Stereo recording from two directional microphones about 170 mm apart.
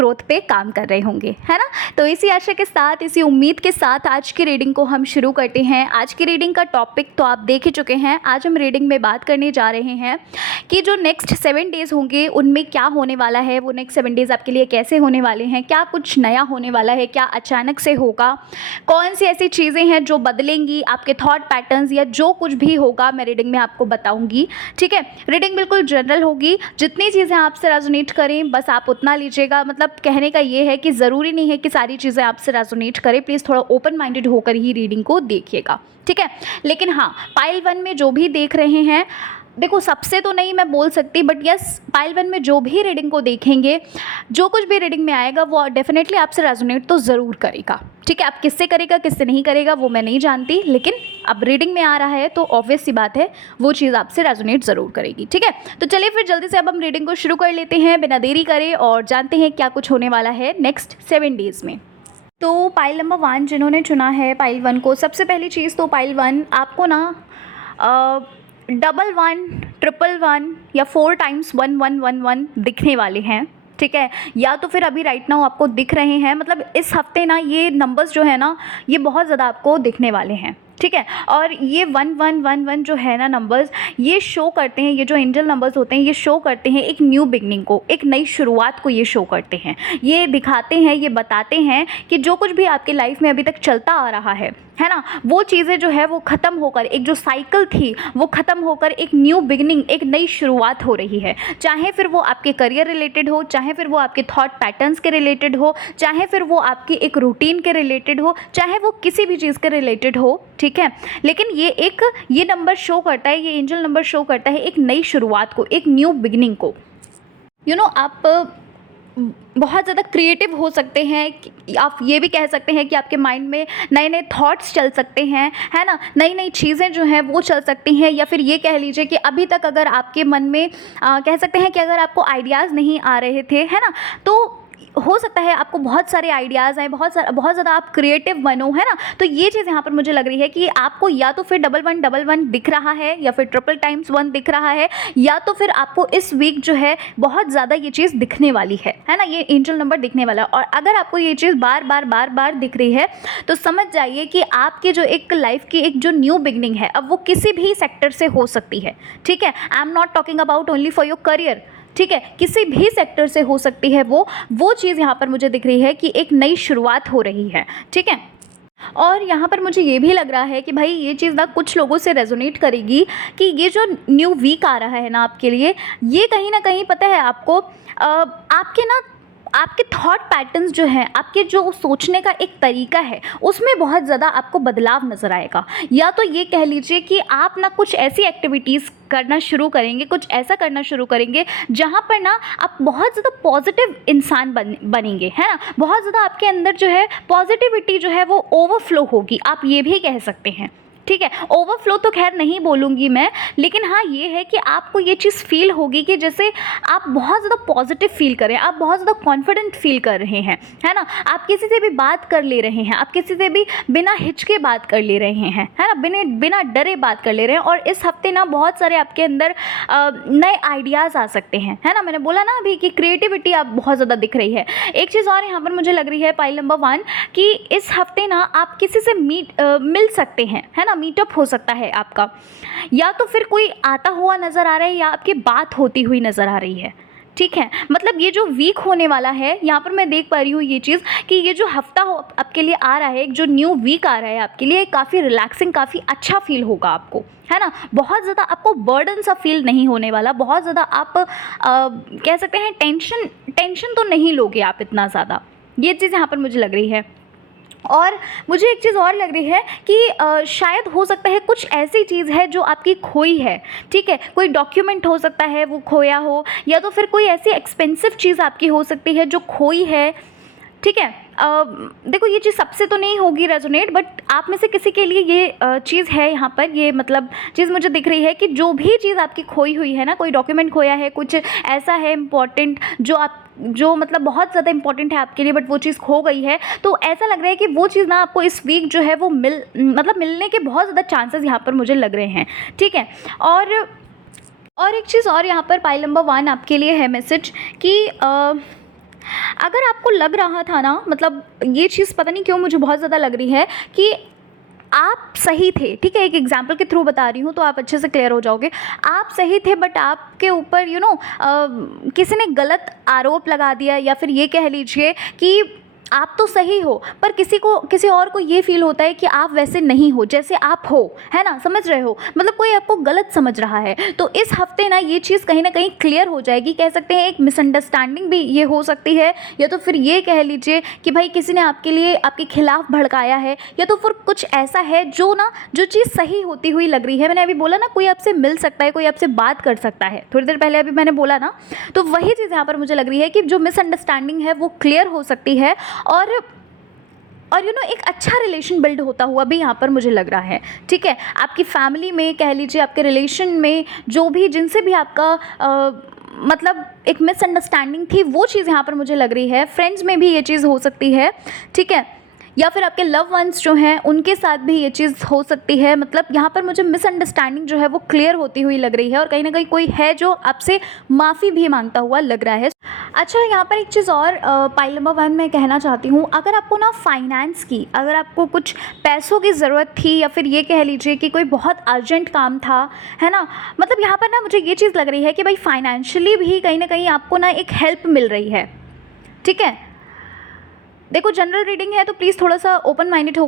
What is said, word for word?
Growth पे काम कर रहे होंगे, है ना। तो इसी आशा के साथ, इसी उम्मीद के साथ आज की रीडिंग को हम शुरू करते हैं। आज की रीडिंग का टॉपिक तो आप देख ही चुके हैं। आज हम रीडिंग में बात करने जा रहे हैं कि जो नेक्स्ट सेवन डेज़ होंगे उनमें क्या होने वाला है, वो नेक्स्ट सेवन डेज़ आपके लिए कैसे होने वाले हैं, क्या कुछ नया होने वाला है, क्या अचानक से होगा, कौन सी ऐसी चीज़ें हैं जो बदलेंगी आपके थॉट पैटर्न्स, या जो कुछ भी होगा मैं रीडिंग में आपको बताऊँगी। ठीक है, रीडिंग बिल्कुल जनरल होगी, जितनी चीज़ें आपसे रेजोनेट करें बस आप उतना लीजिएगा। मतलब कहने का ये है कि ज़रूरी नहीं है कि सारी चीज़ें आपसे रेजोनेट करें, प्लीज़ थोड़ा ओपन माइंडेड होकर ही रीडिंग को देखिएगा, ठीक है। लेकिन हाँ, पाइल वन में जो भी देख रहे हैं, देखो सबसे तो नहीं मैं बोल सकती, बट यस पाइल वन में जो भी रीडिंग को देखेंगे, जो कुछ भी रीडिंग में आएगा वो डेफिनेटली आपसे रेजोनेट तो ज़रूर करेगा, ठीक है। अब किससे करेगा किससे नहीं करेगा वो मैं नहीं जानती, लेकिन अब रीडिंग में आ रहा है तो ऑब्वियस सी बात है वो चीज़ आपसे रेजोनेट ज़रूर करेगी, ठीक है। तो चलिए फिर जल्दी से अब हम रीडिंग को शुरू कर लेते हैं बिना देरी करे और जानते हैं क्या कुछ होने वाला है नेक्स्ट सेवन डेज़ में। तो पाइल नंबर वन जिन्होंने चुना है पाइल वन को, सबसे पहली चीज़ तो पाइल वन आपको ना आ, डबल वन, ट्रिपल वन या four times one one one one दिखने वाले हैं, ठीक है। या तो फिर अभी राइट नाउ आपको दिख रहे हैं, मतलब इस हफ्ते ना ये नंबर्स जो है ना ये बहुत ज़्यादा आपको दिखने वाले हैं, ठीक है। और ये वन वन वन वन जो है ना नंबर्स, ये शो करते हैं, ये जो एंजल नंबर्स होते हैं ये शो करते हैं एक न्यू बिगनिंग को, एक नई शुरुआत को ये शो करते हैं। ये दिखाते हैं, ये बताते हैं कि जो कुछ भी आपके लाइफ में अभी तक चलता आ रहा है है ना, वो चीज़ें जो है वो ख़त्म होकर, एक जो साइकिल थी वो ख़त्म होकर एक न्यू बिगनिंग, एक नई शुरुआत हो रही है। चाहे फिर वो आपके करियर रिलेटेड हो, चाहे फिर वो आपके थॉट पैटर्न्स के रिलेटेड हो, चाहे फिर वो आपकी एक रूटीन के रिलेटेड हो, चाहे वो किसी भी चीज़ के रिलेटेड हो, ठीक है। लेकिन ये एक ये नंबर शो करता है, ये एंजल नंबर शो करता है एक नई शुरुआत को, एक न्यू बिगनिंग को। यू नो आप बहुत ज़्यादा क्रिएटिव हो सकते हैं, आप ये भी कह सकते हैं कि आपके माइंड में नए नए थॉट्स चल सकते हैं, है ना, नई नई चीज़ें जो हैं वो चल सकती हैं। या फिर ये कह लीजिए कि अभी तक अगर आपके मन में आ, कह सकते हैं कि अगर आपको आइडियाज़ नहीं आ रहे थे, है ना, तो हो सकता है आपको बहुत सारे आइडियाज़ आए, बहुत सारा बहुत ज़्यादा आप क्रिएटिव बनो, है ना। तो ये चीज़ यहाँ पर मुझे लग रही है कि आपको या तो फिर डबल वन डबल वन दिख रहा है, या फिर ट्रिपल टाइम्स वन दिख रहा है, या तो फिर आपको इस वीक जो है बहुत ज़्यादा ये चीज़ दिखने वाली है, है ना, ये एंजल नंबर दिखने वाला। और अगर आपको ये चीज़ बार बार बार बार दिख रही है तो समझ जाइए कि आपके जो एक लाइफ की एक जो न्यू बिगनिंग है, अब वो किसी भी सेक्टर से हो सकती है, ठीक है। I am not talking about only for your career, ठीक है, किसी भी सेक्टर से हो सकती है वो वो चीज़ यहाँ पर मुझे दिख रही है कि एक नई शुरुआत हो रही है, ठीक है। और यहाँ पर मुझे ये भी लग रहा है कि भाई ये चीज़ ना कुछ लोगों से रेजोनेट करेगी कि ये जो न्यू वीक आ रहा है ना आपके लिए, ये कहीं ना कहीं पता है आपको आ, आपके ना आपके थॉट पैटर्न्स जो हैं, आपके जो सोचने का एक तरीका है उसमें बहुत ज़्यादा आपको बदलाव नज़र आएगा। या तो ये कह लीजिए कि आप ना कुछ ऐसी एक्टिविटीज़ करना शुरू करेंगे, कुछ ऐसा करना शुरू करेंगे जहाँ पर ना आप बहुत ज़्यादा पॉजिटिव इंसान बन बनेंगे, है ना, बहुत ज़्यादा आपके अंदर जो है पॉजिटिविटी जो है वो ओवरफ्लो होगी, आप ये भी कह सकते हैं, ठीक है। ओवरफ्लो तो खैर नहीं बोलूँगी मैं, लेकिन हाँ ये है कि आपको ये चीज़ फील होगी कि जैसे आप बहुत ज़्यादा पॉजिटिव फील कर रहे हैं, आप बहुत ज़्यादा कॉन्फिडेंट फील कर रहे हैं, है ना। आप किसी से भी बात कर ले रहे हैं, आप किसी से भी बिना हिचके बात कर ले रहे हैं, है ना, बिना बिना डरे बात कर ले रहे हैं। और इस हफ्ते ना बहुत सारे आपके अंदर नए आइडियाज़ आ सकते हैं, है ना। मैंने बोला ना अभी कि क्रिएटिविटी आप बहुत ज़्यादा दिख रही है। एक चीज़ और यहाँ पर मुझे लग रही है पाइल नंबर वन कि इस हफ्ते ना आप किसी से मीट आ, मिल सकते हैं, है ना, मीटअप हो सकता है आपका, या तो फिर कोई आता हुआ नज़र आ रहा है या आपकी बात होती हुई नज़र आ रही है, ठीक है। मतलब ये जो वीक होने वाला है, यहाँ पर मैं देख पा रही हूँ ये चीज़ कि ये जो हफ्ता हो आपके लिए आ रहा है, एक जो न्यू वीक आ रहा है आपके लिए, काफ़ी रिलैक्सिंग, काफ़ी अच्छा फील होगा आपको, है ना। बहुत ज़्यादा आपको बर्डन सा फील नहीं होने वाला, बहुत ज़्यादा आप आ, कह सकते हैं टेंशन टेंशन तो नहीं लोगे आप इतना ज़्यादा, ये चीज़ यहाँ पर मुझे लग रही है। और मुझे एक चीज़ और लग रही है कि आ, शायद हो सकता है कुछ ऐसी चीज़ है जो आपकी खोई है, ठीक है। कोई डॉक्यूमेंट हो सकता है वो खोया हो, या तो फिर कोई ऐसी एक्सपेंसिव चीज़ आपकी हो सकती है जो खोई है, ठीक है। आ, देखो ये चीज़ सबसे तो नहीं होगी रेजोनेट, बट आप में से किसी के लिए ये चीज़ है यहाँ पर, ये मतलब चीज़ मुझे दिख रही है कि जो भी चीज़ आपकी खोई हुई है ना, कोई डॉक्यूमेंट खोया है, कुछ ऐसा है इम्पॉर्टेंट जो आप जो मतलब बहुत ज़्यादा इंपॉर्टेंट है आपके लिए, बट वो चीज़ खो गई है, तो ऐसा लग रहा है कि वो चीज़ ना आपको इस वीक जो है वो मिल मतलब मिलने के बहुत ज़्यादा चांसेस यहाँ पर मुझे लग रहे हैं, ठीक है। और और एक चीज़ और यहाँ पर पाइल नंबर वन आपके लिए है मैसेज कि आ, अगर आपको लग रहा था ना, मतलब ये चीज़ पता नहीं क्यों मुझे बहुत ज़्यादा लग रही है कि आप सही थे, ठीक है। एक एग्जाम्पल के थ्रू बता रही हूँ तो आप अच्छे से क्लियर हो जाओगे। आप सही थे, बट आपके ऊपर यू नो किसी ने गलत आरोप लगा दिया, या फिर ये कह लीजिए कि आप तो सही हो पर किसी को किसी और को ये फील होता है कि आप वैसे नहीं हो जैसे आप हो, है ना, समझ रहे हो, मतलब कोई आपको गलत समझ रहा है। तो इस हफ्ते ना ये चीज़ कहीं ना कहीं क्लियर हो जाएगी, कह सकते हैं एक मिसअंडरस्टैंडिंग भी ये हो सकती है, या तो फिर ये कह लीजिए कि भाई किसी ने आपके लिए आपके खिलाफ भड़काया है, या तो फिर कुछ ऐसा है जो ना जो चीज़ सही होती हुई लग रही है। मैंने अभी बोला ना कोई आपसे मिल सकता है, कोई आपसे बात कर सकता है, थोड़ी देर पहले अभी मैंने बोला ना, तो वही चीज़ यहाँ पर मुझे लग रही है कि जो मिसअंडरस्टैंडिंग है वो क्लियर हो सकती है, और और यू नो एक अच्छा रिलेशन बिल्ड होता हुआ भी यहाँ पर मुझे लग रहा है, ठीक है। आपकी फैमिली में कह लीजिए, आपके रिलेशन में जो भी जिनसे भी आपका आ, मतलब एक मिसअंडरस्टैंडिंग थी, वो चीज़ यहाँ पर मुझे लग रही है। फ्रेंड्स में भी ये चीज़ हो सकती है, ठीक है, या फिर आपके लव वंस जो हैं उनके साथ भी ये चीज़ हो सकती है। मतलब यहाँ पर मुझे मिसअंडरस्टैंडिंग जो है वो क्लियर होती हुई लग रही है, और कहीं ना कहीं कोई है जो आपसे माफ़ी भी मांगता हुआ लग रहा है। अच्छा, यहाँ पर एक चीज़ और पाइल नंबर वन में कहना चाहती हूँ, अगर आपको ना फाइनेंस की, अगर आपको कुछ पैसों की ज़रूरत थी, या फिर ये कह लीजिए कि कोई बहुत अर्जेंट काम था, है ना, मतलब यहाँ पर ना मुझे ये चीज़ लग रही है कि भाई फाइनेंशियली भी कहीं ना कहीं आपको ना एक हेल्प मिल रही है, ठीक है। देखो जनरल रीडिंग है तो प्लीज़ थोड़ा सा ओपन माइंडेड हो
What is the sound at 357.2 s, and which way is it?
A woman's voice, 35° right (ahead or behind).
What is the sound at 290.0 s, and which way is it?
A woman's voice, 35° right (ahead or behind).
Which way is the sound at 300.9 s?
30° right (ahead or behind).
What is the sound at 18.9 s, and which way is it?
A woman's voice, 45° right (ahead or behind).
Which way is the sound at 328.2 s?
35° right (ahead or behind).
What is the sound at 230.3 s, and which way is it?
A woman's voice, 40° right (ahead or behind).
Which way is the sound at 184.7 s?
40° right (ahead or behind).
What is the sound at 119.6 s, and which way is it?
A woman's voice, 40° right (ahead or behind).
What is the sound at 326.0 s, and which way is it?
A woman's voice, 50° right (ahead or behind).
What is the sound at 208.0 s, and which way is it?
A woman's voice, 30° right (ahead or behind).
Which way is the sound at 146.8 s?
40° right (ahead or behind).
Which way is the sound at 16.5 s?
40° right (ahead or behind).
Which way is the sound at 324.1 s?
35° right (ahead or behind).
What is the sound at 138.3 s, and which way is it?
A woman's voice, 35° right (ahead or behind).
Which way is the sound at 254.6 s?
35° right (ahead or behind).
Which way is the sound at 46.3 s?
50° right (ahead or behind).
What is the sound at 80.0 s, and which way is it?
A woman's voice, 40° right (ahead or behind).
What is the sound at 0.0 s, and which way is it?
A woman's voice, 55° right (ahead or behind).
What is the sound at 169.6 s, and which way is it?
A woman's voice, 30° right (ahead or behind).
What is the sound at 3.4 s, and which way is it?
A woman's voice, 60° right (ahead or behind).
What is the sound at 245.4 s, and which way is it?
A woman's voice, 40° right (ahead or behind).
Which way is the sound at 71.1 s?
45° right (ahead or behind).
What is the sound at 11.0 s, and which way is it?
A woman's voice, 60° right (ahead or behind).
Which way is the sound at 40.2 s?
45° right (ahead or behind).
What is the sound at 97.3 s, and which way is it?
A woman's voice, 40° right (ahead or behind).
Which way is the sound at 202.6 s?
20° right (ahead or behind).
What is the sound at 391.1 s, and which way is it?
A woman's voice, 40° right (ahead or behind).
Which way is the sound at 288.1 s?
35° right (ahead or behind).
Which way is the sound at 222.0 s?
25° right (ahead or behind).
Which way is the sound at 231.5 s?
35° right (ahead or behind).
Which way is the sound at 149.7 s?
35° right (ahead or behind).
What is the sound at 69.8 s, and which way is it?
A woman's voice, 45° right (ahead or behind).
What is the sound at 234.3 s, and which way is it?
A woman's voice, 20° right (ahead or behind).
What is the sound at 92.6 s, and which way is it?
A woman's voice, 35° right (ahead or behind).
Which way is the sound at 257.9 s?
25° right (ahead or behind).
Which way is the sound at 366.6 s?
30° right (ahead or behind).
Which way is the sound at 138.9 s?
45° right (ahead or behind).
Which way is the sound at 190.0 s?
25° right (ahead or behind).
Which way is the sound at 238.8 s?
20° right (ahead or behind).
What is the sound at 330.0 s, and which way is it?
A woman's voice, 45° right (ahead or behind).